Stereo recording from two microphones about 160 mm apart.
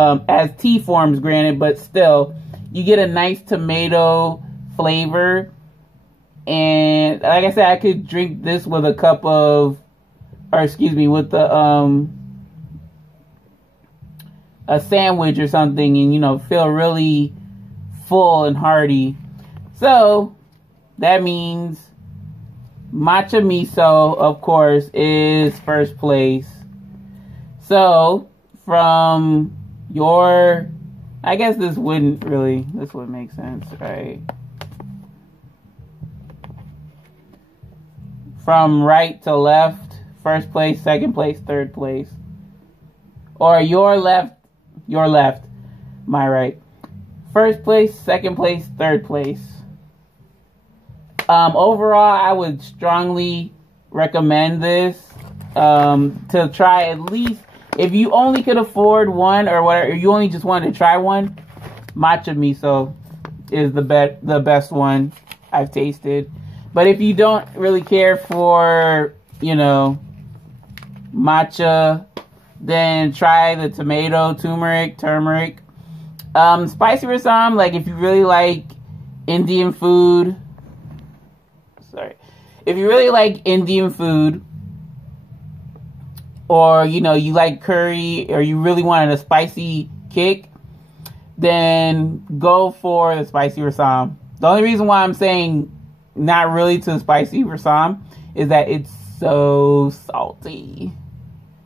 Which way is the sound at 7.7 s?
15° left (ahead or behind).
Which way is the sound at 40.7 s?
5° left (ahead or behind).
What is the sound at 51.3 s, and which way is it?
Speech, 5° left (ahead or behind).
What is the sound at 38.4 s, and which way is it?
Speech, 5° left (ahead or behind).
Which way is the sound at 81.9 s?
5° left (ahead or behind).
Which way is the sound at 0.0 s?
15° left (ahead or behind).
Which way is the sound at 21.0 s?
10° left (ahead or behind).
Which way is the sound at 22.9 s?
10° left (ahead or behind).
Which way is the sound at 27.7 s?
5° left (ahead or behind).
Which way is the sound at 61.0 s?
10° left (ahead or behind).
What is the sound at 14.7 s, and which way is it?
Speech, 10° left (ahead or behind).